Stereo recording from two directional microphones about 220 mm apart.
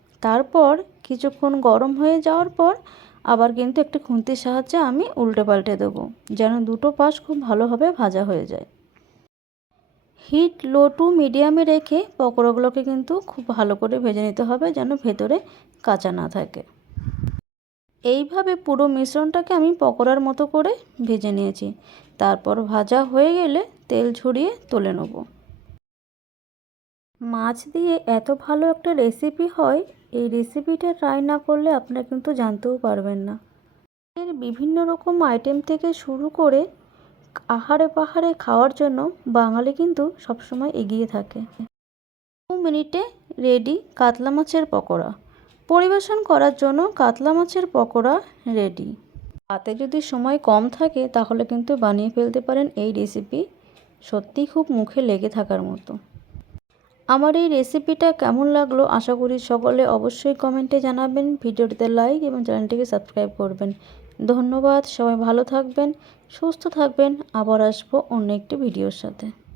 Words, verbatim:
তারপর কিছুক্ষণ গরম হয়ে যাওয়ার পর আবার কিন্তু একটি খুন্তির সাহায্যে আমি উল্টে পাল্টে দেবো, যেন দুটো পাশ খুব ভালোভাবে ভাজা হয়ে যায়। হিট লো টু মিডিয়ামে রেখে পকোড়াগুলোকে কিন্তু খুব ভালো করে ভেজে নিতে হবে, যেন ভেতরে কাঁচা না থাকে। এইভাবে পুরো মিশ্রণটাকে আমি পকোড়ার মতো করে ভেজে নিয়েছি। তারপর ভাজা হয়ে গেলে তেল ঝরিয়ে তুলে নেব। মাছ দিয়ে এত ভালো একটা রেসিপি হয়, এই রেসিপিটা ট্রাই না করলে আপনারা কিন্তু জানতেও পারবেন না। এর বিভিন্ন রকম আইটেম থেকে শুরু করে আহারে পাহাড়ে খাওয়ার জন্য বাঙালি কিন্তু সবসময় এগিয়ে থাকে। দু মিনিটে রেডি কাতলা মাছের পকোড়া। পরিবেশন করার জন্য কাতলা মাছের পকোড়া রেডি। হাতে যদি সময় কম থাকে তাহলে কিন্তু বানিয়ে ফেলতে পারেন এই রেসিপি, সত্যিই খুব মুখে লেগে থাকার মতো। আমার এই রেসিপিটা কেমন লাগলো আশা করি সকলে অবশ্যই কমেন্টে জানাবেন। ভিডিওটিতে লাইক এবং চ্যানেলটিকে সাবস্ক্রাইব করবেন। ধন্যবাদ, সবাই ভালো থাকবেন, সুস্থ থাকবেন। আবার আসবো অন্য একটি ভিডিওর সাথে।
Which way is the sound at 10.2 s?
20° right (ahead or behind).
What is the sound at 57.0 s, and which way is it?
A woman's voice, 20° right (ahead or behind).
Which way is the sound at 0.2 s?
15° right (ahead or behind).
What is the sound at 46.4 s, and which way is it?
A woman's voice, 15° right (ahead or behind).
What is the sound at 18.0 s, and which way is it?
Speech, 20° right (ahead or behind).